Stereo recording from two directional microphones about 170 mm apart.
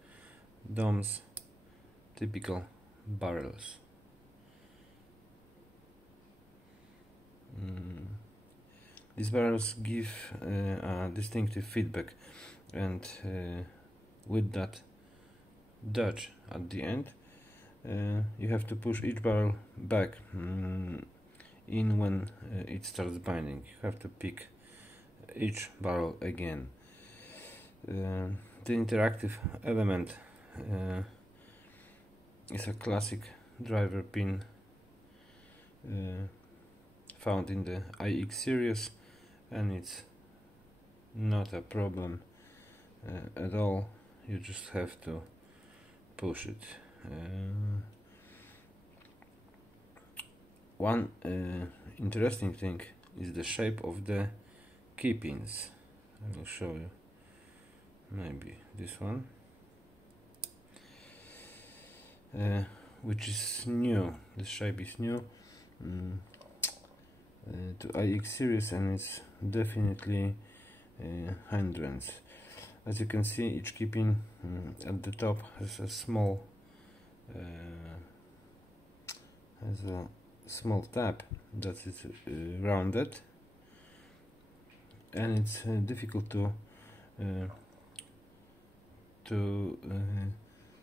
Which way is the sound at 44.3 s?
5° right (ahead or behind).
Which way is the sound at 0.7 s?
10° right (ahead or behind).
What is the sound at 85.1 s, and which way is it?
Speech, 15° left (ahead or behind).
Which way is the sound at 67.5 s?
15° left (ahead or behind).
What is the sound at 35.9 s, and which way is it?
Speech, 15° left (ahead or behind).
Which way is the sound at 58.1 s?
10° right (ahead or behind).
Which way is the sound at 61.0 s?
10° left (ahead or behind).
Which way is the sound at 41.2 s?
Centre (ahead or behind).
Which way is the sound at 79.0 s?
15° left (ahead or behind).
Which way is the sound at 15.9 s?
5° right (ahead or behind).